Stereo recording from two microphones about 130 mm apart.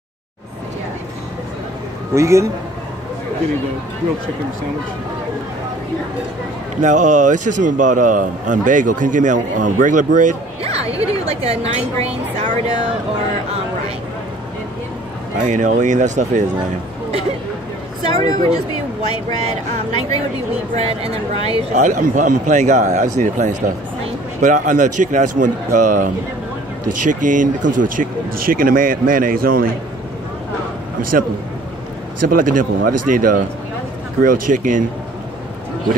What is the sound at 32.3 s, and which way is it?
Speech, 90° right.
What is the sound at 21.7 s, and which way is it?
Speech, 80° right.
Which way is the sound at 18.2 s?
30° left (ahead or behind).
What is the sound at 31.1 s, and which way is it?
Speech, 90° right.